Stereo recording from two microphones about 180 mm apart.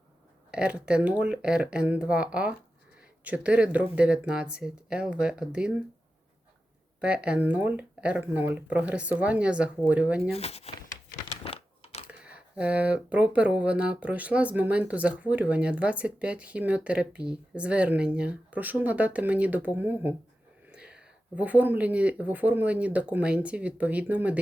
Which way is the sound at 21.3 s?
10° right (ahead or behind).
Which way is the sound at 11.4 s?
35° left (ahead or behind).